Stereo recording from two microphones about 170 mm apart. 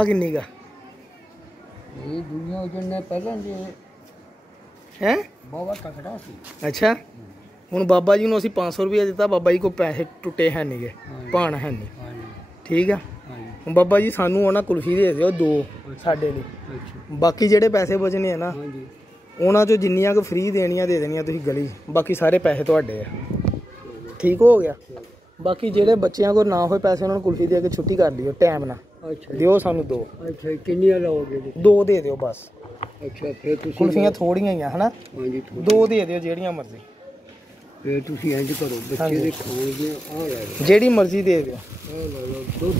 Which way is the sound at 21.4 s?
15° left (ahead or behind).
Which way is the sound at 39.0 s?
Centre (ahead or behind).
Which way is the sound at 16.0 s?
30° left (ahead or behind).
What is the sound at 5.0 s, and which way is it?
Speech, centre (ahead or behind).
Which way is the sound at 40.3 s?
5° left (ahead or behind).